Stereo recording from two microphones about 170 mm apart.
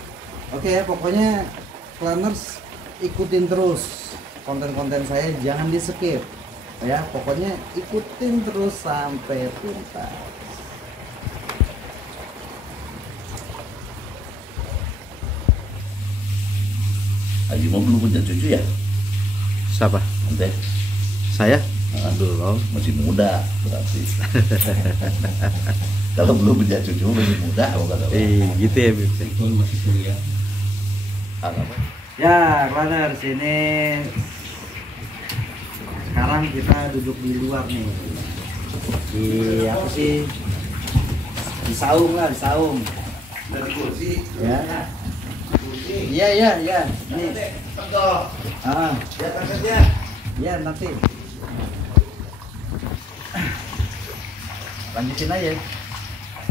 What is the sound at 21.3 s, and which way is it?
Speech, centre (ahead or behind).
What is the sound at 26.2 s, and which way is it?
A man's voice, 5° right (ahead or behind).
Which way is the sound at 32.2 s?
20° right (ahead or behind).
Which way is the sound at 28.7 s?
5° right (ahead or behind).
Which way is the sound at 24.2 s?
Centre (ahead or behind).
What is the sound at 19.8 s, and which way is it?
A man's voice, 5° left (ahead or behind).